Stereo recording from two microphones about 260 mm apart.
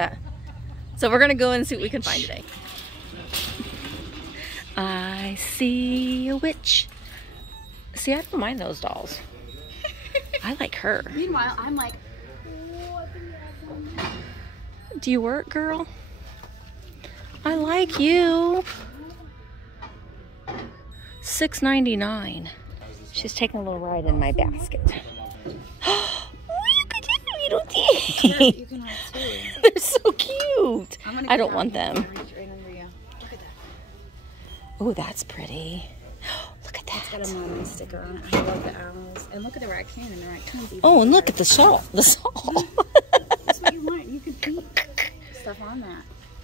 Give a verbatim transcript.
So we're gonna go and see what we can find today. I see a witch. See, I don't mind those dolls. I like her. Meanwhile, I'm like, do you work, girl? I like you. six ninety-nine. She's taking a little ride in my basket. Oh, look at you, little thing. You can ride too. They're so cute. I don't want them. Right under you. Look at that. Oh, that's pretty. Look at that. It's got a mommy sticker on it. I love the owls. And look at the raccoon and the raccoon's even. Oh, and look at the shawl. The shawl. That's what you want. You can put stuff on that.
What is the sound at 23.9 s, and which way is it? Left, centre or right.
Speech, left.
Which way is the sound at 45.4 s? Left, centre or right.
Left.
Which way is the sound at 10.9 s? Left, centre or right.
Centre.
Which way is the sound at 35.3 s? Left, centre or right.
Centre.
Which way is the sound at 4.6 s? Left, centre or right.
Centre.